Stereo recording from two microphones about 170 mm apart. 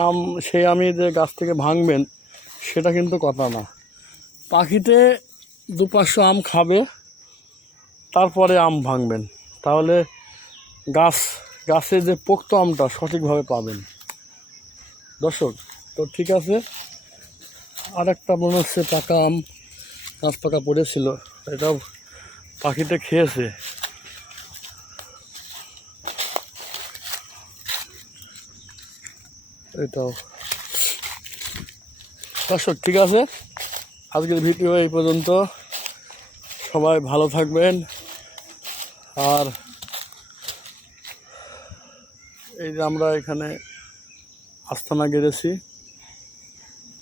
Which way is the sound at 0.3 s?
40° left (ahead or behind).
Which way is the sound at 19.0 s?
60° left (ahead or behind).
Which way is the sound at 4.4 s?
90° left.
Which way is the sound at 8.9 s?
35° left (ahead or behind).